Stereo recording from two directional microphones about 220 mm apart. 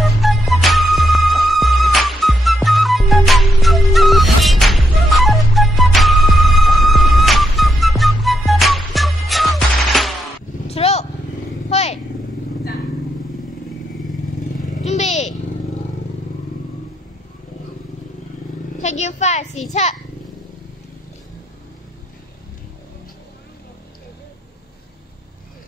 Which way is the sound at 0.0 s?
Centre (ahead or behind).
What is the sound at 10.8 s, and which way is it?
Vehicle, 30° left (ahead or behind).